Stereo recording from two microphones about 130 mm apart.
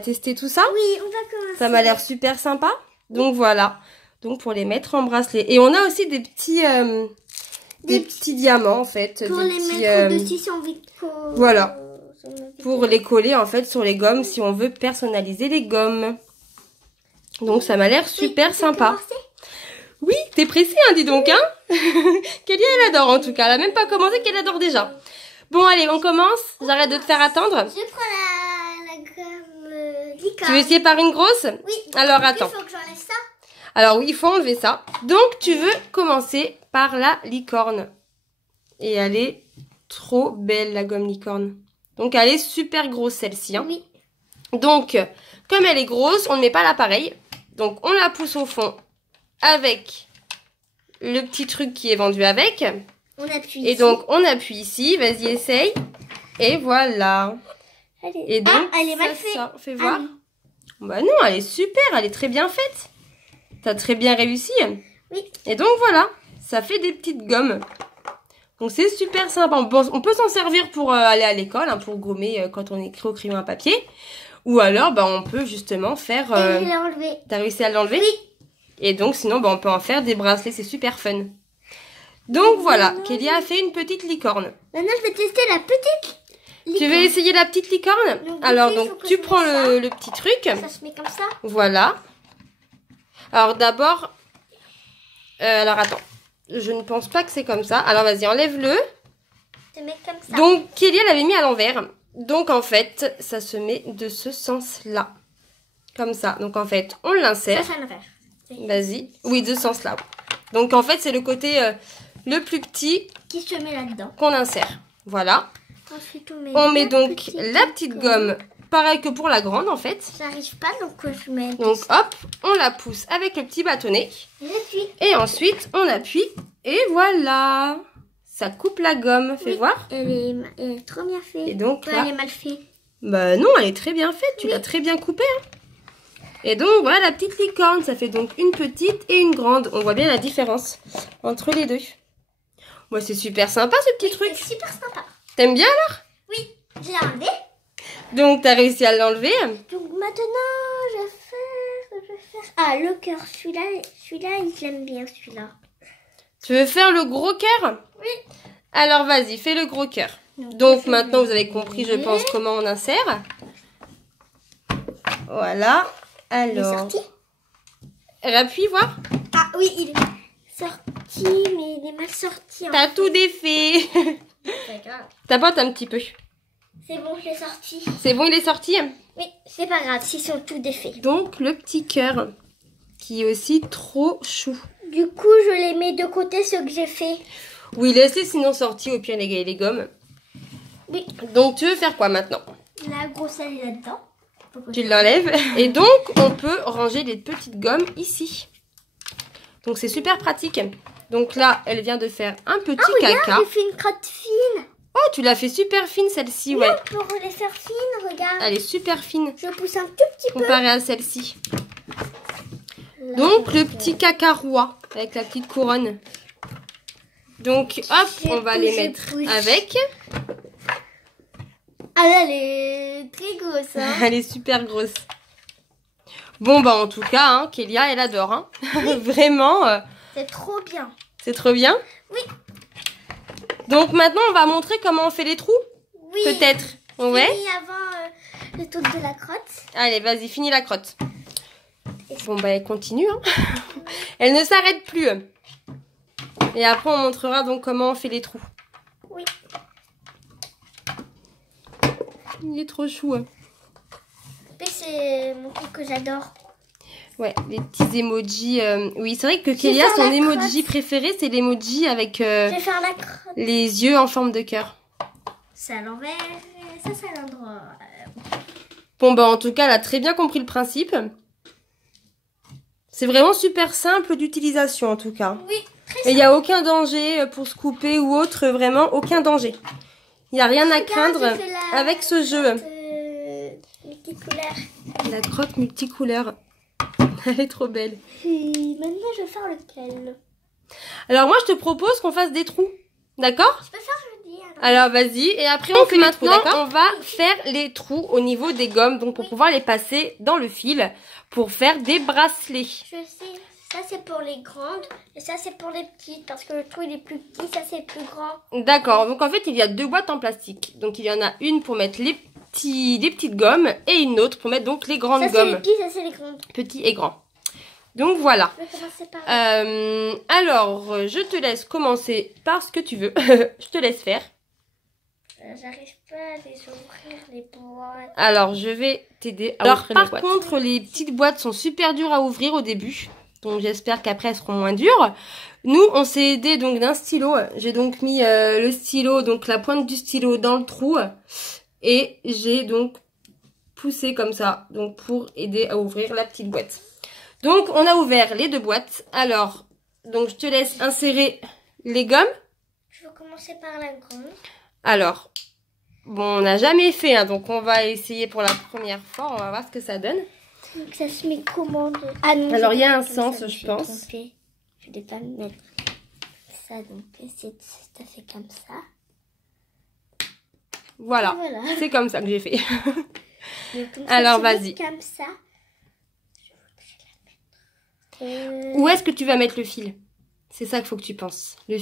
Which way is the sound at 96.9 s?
5° right (ahead or behind).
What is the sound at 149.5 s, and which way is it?
A child's voice, 20° right (ahead or behind).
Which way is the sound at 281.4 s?
10° right (ahead or behind).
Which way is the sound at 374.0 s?
Centre (ahead or behind).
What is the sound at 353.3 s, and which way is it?
Speech, 5° right (ahead or behind).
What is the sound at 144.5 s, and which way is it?
A woman's voice, centre (ahead or behind).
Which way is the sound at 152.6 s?
15° right (ahead or behind).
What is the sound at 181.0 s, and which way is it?
A woman's voice, 15° right (ahead or behind).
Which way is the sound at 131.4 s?
20° right (ahead or behind).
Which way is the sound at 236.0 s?
10° left (ahead or behind).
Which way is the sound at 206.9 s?
10° left (ahead or behind).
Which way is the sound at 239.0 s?
25° right (ahead or behind).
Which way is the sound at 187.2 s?
Centre (ahead or behind).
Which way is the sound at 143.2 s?
Centre (ahead or behind).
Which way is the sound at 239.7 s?
Centre (ahead or behind).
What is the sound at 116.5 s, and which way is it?
A woman's voice, centre (ahead or behind).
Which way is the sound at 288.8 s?
45° right (ahead or behind).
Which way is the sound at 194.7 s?
5° left (ahead or behind).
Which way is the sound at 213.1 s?
5° right (ahead or behind).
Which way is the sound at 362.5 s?
20° left (ahead or behind).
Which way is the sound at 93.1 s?
Centre (ahead or behind).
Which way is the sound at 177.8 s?
Centre (ahead or behind).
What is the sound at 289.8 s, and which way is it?
A child's voice, 35° right (ahead or behind).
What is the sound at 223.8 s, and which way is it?
Speech, centre (ahead or behind).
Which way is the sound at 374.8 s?
25° right (ahead or behind).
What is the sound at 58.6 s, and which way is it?
A woman's voice, centre (ahead or behind).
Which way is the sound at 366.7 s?
25° right (ahead or behind).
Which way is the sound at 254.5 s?
Centre (ahead or behind).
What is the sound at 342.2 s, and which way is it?
Speech, 10° left (ahead or behind).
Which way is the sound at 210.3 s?
5° right (ahead or behind).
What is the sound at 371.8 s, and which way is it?
A woman's voice, 5° left (ahead or behind).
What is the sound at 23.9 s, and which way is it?
A woman's voice, 5° right (ahead or behind).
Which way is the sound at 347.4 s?
15° right (ahead or behind).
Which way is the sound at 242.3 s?
Centre (ahead or behind).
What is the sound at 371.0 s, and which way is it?
A woman's voice, 5° left (ahead or behind).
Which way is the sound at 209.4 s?
20° left (ahead or behind).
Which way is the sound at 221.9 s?
35° right (ahead or behind).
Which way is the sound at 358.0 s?
Centre (ahead or behind).